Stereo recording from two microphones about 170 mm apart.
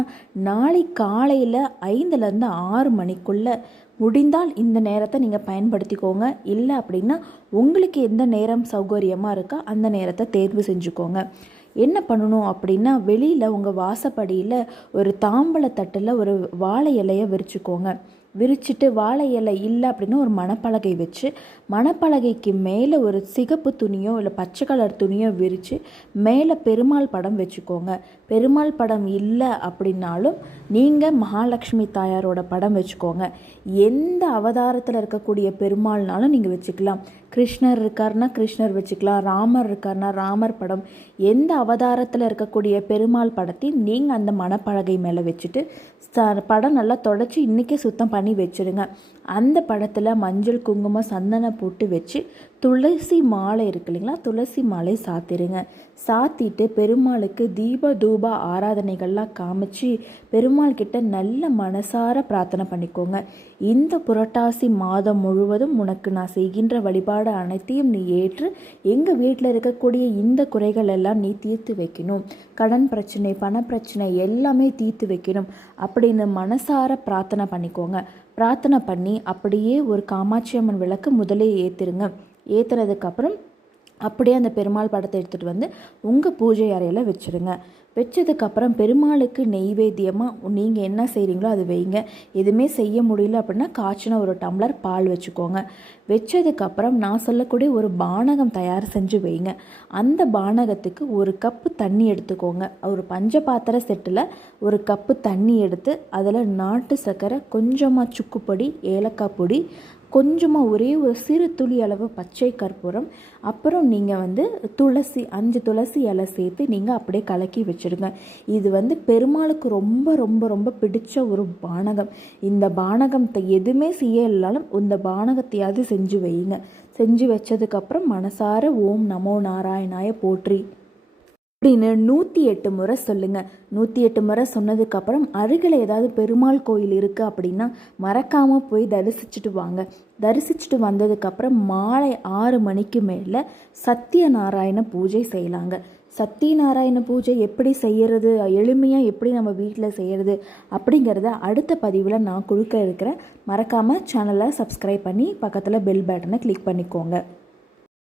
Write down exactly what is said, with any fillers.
நாளை காலையில் ஐந்துலேருந்து ஆறு மணிக்குள்ளே முடிந்தால் இந்த நேரத்தை நீங்கள் பயன்படுத்திக்கோங்க. இல்லை அப்படின்னா உங்களுக்கு எந்த நேரம் சௌகரியமாக இருக்கோ அந்த நேரத்தை தேர்வு செஞ்சுக்கோங்க. என்ன பண்ணணும் அப்படின்னா, வெளியில் உங்கள் வாசப்படியில் ஒரு தாம்பழத்தட்டில் ஒரு வாழை இலையை விரிச்சுக்கோங்க. விரிச்சிட்டு வாழை இலை இல்லை அப்படின்னா ஒரு மணப்பலகை வச்சு மணப்பலகைக்கு மேலே ஒரு சிகப்பு துணியோ இல்லை பச்சை கலர் துணியோ விரித்து மேலே பெருமாள் படம் வச்சுக்கோங்க. பெருமாள் படம் இல்லை அப்படின்னாலும் நீங்கள் மகாலட்சுமி தாயாரோட படம் வச்சுக்கோங்க. எந்த அவதாரத்தில் இருக்கக்கூடிய பெருமாள்னாலும் நீங்கள் வச்சுக்கலாம். கிருஷ்ணர் இருக்காருன்னா கிருஷ்ணர் வச்சுக்கலாம், ராமர் இருக்காருன்னா ராமர் படம், எந்த அவதாரத்தில் இருக்கக்கூடிய பெருமாள் படத்தையும் நீங்கள் அந்த மணப்பலகை மேலே வச்சுட்டு படம் நல்லா தொடச்சி இன்றைக்கே சுத்தம் பண்ணி வச்சுருங்க. அந்த படத்தில் மஞ்சள் குங்குமம் சந்தனம் போட்டு வச்சு துளசி மாலை இருக்கு இல்லைங்களா, துளசி மாலை சாத்திடுங்க. சாத்திட்டு பெருமாளுக்கு தீப தூப ஆராதனைகள்லாம் காமிச்சு பெருமாள் கிட்ட நல்ல மனசார பிரார்த்தனை பண்ணிக்கோங்க. இந்த புரட்டாசி மாதம் முழுவதும் உனக்கு நான் செய்கின்ற வழிபாடு அனைத்தையும் நீ ஏற்று எங்கள் வீட்டில் இருக்கக்கூடிய இந்த குறைகள் எல்லாம் நீ தீர்த்து வைக்கணும், கடன் பிரச்சனை பண பிரச்சனை எல்லாமே தீர்த்து வைக்கணும் அப்படின்னு மனசார பிரார்த்தனை பண்ணிக்கோங்க. பிரார்த்தனை பண்ணி அப்படியே ஒரு காமாட்சி அம்மன் விளக்கு முதலே ஏற்றிருங்க. ஏற்றுனதுக்கப்புறம் அப்படியே அந்த பெருமாள் படத்தை எடுத்துகிட்டு வந்து உங்கள் பூஜை அறையில் வச்சுருங்க. வச்சதுக்கப்புறம் பெருமாளுக்கு நெய்வேத்தியமாக நீங்கள் என்ன செய்கிறீங்களோ அது வைங்க. எதுவுமே செய்ய முடியல அப்படின்னா காய்ச்சின ஒரு டம்ளர் பால் வச்சுக்கோங்க. வச்சதுக்கப்புறம் நான் சொல்லக்கூடிய ஒரு பானகம் தயார் செஞ்சு வைங்க. அந்த பானகத்துக்கு ஒரு கப்பு தண்ணி எடுத்துக்கோங்க. ஒரு பஞ்ச பாத்திர செட்டில் ஒரு கப்பு தண்ணி எடுத்து அதில் நாட்டு சர்க்கரை, கொஞ்சமாக சுக்குப்பொடி, ஏலக்காய் பொடி, கொஞ்சமாக ஒரே ஒரு சிறு துளி அளவு பச்சை கற்பூரம், அப்புறம் நீங்கள் வந்து துளசி அஞ்சு துளசி இலை சேர்த்து நீங்கள் அப்படியே கலக்கி வச்சுடுங்க. இது வந்து பெருமாளுக்கு ரொம்ப ரொம்ப ரொம்ப பிடிச்ச ஒரு பானகம். இந்த பானகத்தை எதுவுமே செய்யலாலும் இந்த பானகத்தையாவது செஞ்சு வைங்க. செஞ்சு வச்சதுக்கப்புறம் மனசார ஓம் நமோ நாராயணாய போற்றி அப்படின்னு நூற்றி எட்டு முறை சொல்லுங்கள். நூற்றி எட்டு முறை சொன்னதுக்கப்புறம் அருகில் ஏதாவது பெருமாள் கோயில் இருக்குது அப்படின்னா மறக்காமல் போய் தரிசிச்சுட்டு வாங்க. தரிசிச்சுட்டு வந்ததுக்கப்புறம் மாலை ஆறு மணிக்கு மேலே சத்தியநாராயண பூஜை செய்யலாங்க. சத்தியநாராயண பூஜை எப்படி செய்கிறது, எளிமையாக எப்படி நம்ம வீட்டில் செய்கிறது அப்படிங்கிறத அடுத்த பதிவில் நான் கொடுக்க இருக்கிறேன். மறக்காமல் சேனலை சப்ஸ்கிரைப் பண்ணி பக்கத்தில் பெல் பட்டனை கிளிக் பண்ணிக்கோங்க.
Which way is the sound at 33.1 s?
10° left (ahead or behind).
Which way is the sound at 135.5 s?
15° left (ahead or behind).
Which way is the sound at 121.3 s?
25° left (ahead or behind).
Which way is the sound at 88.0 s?
10° left (ahead or behind).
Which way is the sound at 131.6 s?
5° right (ahead or behind).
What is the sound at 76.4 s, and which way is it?
A woman's voice, centre (ahead or behind).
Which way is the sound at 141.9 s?
10° left (ahead or behind).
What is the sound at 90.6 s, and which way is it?
A woman's voice, centre (ahead or behind).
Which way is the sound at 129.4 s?
15° left (ahead or behind).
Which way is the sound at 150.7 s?
10° right (ahead or behind).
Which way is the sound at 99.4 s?
5° left (ahead or behind).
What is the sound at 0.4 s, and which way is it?
A woman's voice, 5° left (ahead or behind).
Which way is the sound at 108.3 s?
20° left (ahead or behind).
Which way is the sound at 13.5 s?
20° left (ahead or behind).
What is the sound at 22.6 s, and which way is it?
A woman's voice, centre (ahead or behind).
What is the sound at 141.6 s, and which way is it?
Speech, 25° left (ahead or behind).